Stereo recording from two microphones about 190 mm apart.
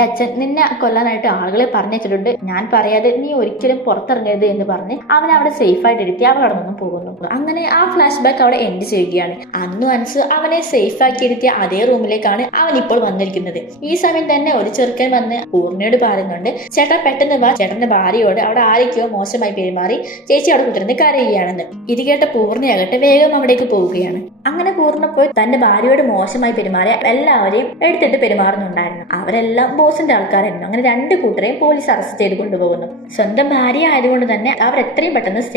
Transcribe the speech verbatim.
അച്ഛൻ നിന്നെ കൊല്ലാനായിട്ട് ആളുകളെ പറഞ്ഞിട്ടുണ്ട്, ഞാൻ പറയാതെ നീ ഒരിക്കലും പുറത്തിറങ്ങരുത് എന്ന് പറഞ്ഞ് അവൻ അവിടെ സേഫ് ആയിട്ട് ഇരുത്തി അവൾ അവിടെ നിന്നും പോകുന്നു. അങ്ങനെ ആ ഫ്ലാഷ് ബാക്ക് അവിടെ എൻഡ് ചെയ്യുകയാണ്. അന്നു അൻസ് അവനെ സേഫ് ആക്കി ഇരുത്തിയ അതേ റൂമിലേക്കാണ് അവൻ ഇപ്പോൾ വന്നിരിക്കുന്നത്. ഈ സമയം തന്നെ ഒരു ചെറുക്കൻ വന്ന് പൂർണ്ണയോട് പറയുന്നുണ്ട്, ചേട്ടാ പെട്ടെന്ന് വാ, ചേട്ടന്റെ ഭാര്യയോട് അവിടെ ആരൊക്കെയോ മോശമായി പെരുമാറി ചേച്ചി അവിടെ കുത്തിരുന്ന് കരയുകയാണെന്ന്. ഇത് കേട്ട പൂർണ്ണയാകട്ടെ വേഗം അവിടേക്ക് പോവുകയാണ്. അങ്ങനെ പൂർണ്ണ പോയി തന്റെ ഭാര്യയോട് മോശമായി പെരുമാറിയ എല്ലാവരെയും എടുത്തിട്ട് പെരുമാറുന്നുണ്ടായിരുന്നു. അവരെല്ലാം ബോസിന്റെ ആൾക്കാരായിരുന്നു. അങ്ങനെ രണ്ട് കൂട്ടരെയും പോലീസ് അറസ്റ്റ് ചെയ്ത് കൊണ്ടുപോകുന്നു. സ്വന്തം ഭാര്യ ആയതുകൊണ്ട് തന്നെ അവർ എത്രയും പെട്ടെന്ന്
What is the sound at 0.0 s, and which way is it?
A woman's voice, 50° left (ahead or behind).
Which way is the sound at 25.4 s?
75° left (ahead or behind).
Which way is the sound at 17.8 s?
45° left (ahead or behind).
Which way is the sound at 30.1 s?
70° left (ahead or behind).